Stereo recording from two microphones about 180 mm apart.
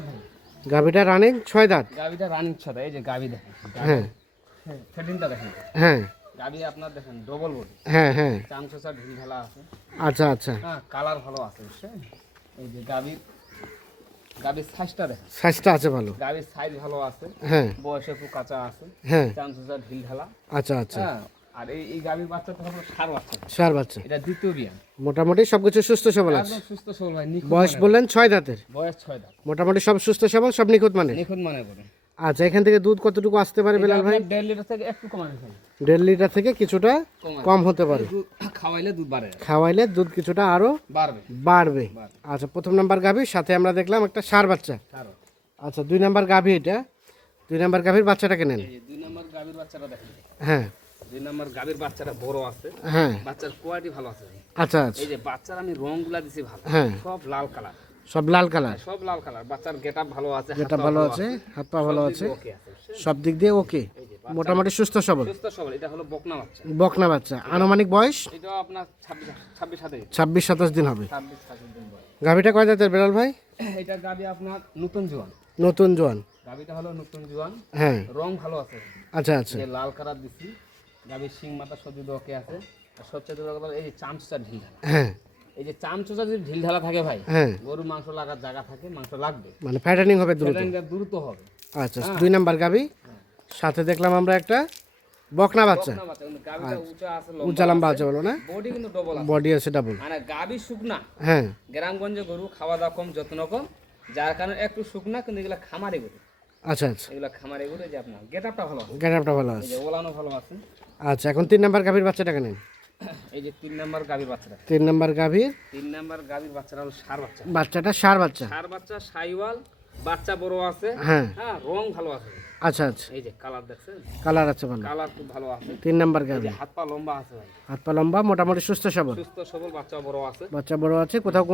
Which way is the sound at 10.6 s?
35° left (ahead or behind).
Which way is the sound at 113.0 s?
30° right (ahead or behind).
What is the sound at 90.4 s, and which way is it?
A man's voice, 35° left (ahead or behind).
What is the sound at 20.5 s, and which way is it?
Speech, centre (ahead or behind).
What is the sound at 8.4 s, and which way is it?
Speech, 25° left (ahead or behind).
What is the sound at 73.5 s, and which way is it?
Speech, 50° right (ahead or behind).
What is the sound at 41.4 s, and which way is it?
A man's voice, 5° right (ahead or behind).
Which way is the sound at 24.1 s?
70° left (ahead or behind).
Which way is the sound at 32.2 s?
10° right (ahead or behind).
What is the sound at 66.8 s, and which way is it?
Speech, 5° right (ahead or behind).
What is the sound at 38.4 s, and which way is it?
Speech, 60° right (ahead or behind).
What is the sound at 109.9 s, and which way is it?
Speech, 35° right (ahead or behind).